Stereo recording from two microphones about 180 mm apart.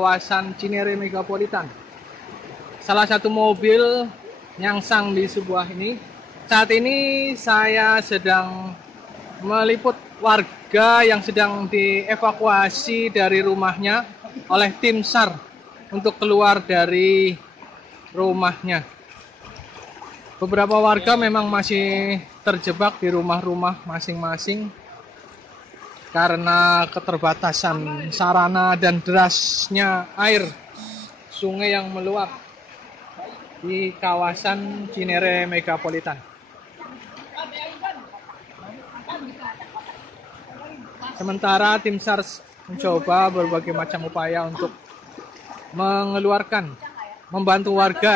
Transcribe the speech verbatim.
Kawasan Cinere Megapolitan. Salah satu mobil nyangsang di sebuah ini. Saat ini saya sedang meliput warga yang sedang dievakuasi dari rumahnya oleh tim SAR untuk keluar dari rumahnya. Beberapa warga memang masih terjebak di rumah-rumah masing-masing karena keterbatasan sarana dan derasnya air sungai yang meluap di kawasan Cinere Megapolitan. Sementara tim SAR mencoba berbagai macam upaya untuk mengeluarkan, membantu warga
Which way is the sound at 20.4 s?
Centre (ahead or behind).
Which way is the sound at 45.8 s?
10° right (ahead or behind).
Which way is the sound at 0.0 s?
Centre (ahead or behind).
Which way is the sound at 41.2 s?
5° right (ahead or behind).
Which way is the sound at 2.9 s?
Centre (ahead or behind).